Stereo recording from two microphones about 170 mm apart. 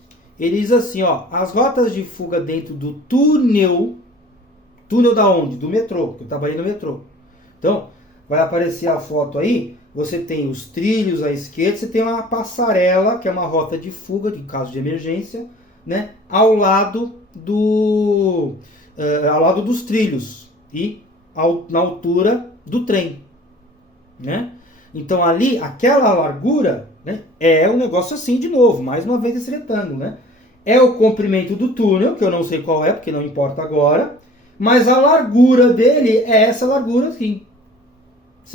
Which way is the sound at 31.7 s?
50° left (ahead or behind).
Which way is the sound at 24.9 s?
50° left (ahead or behind).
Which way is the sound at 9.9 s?
50° left (ahead or behind).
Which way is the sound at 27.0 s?
45° left (ahead or behind).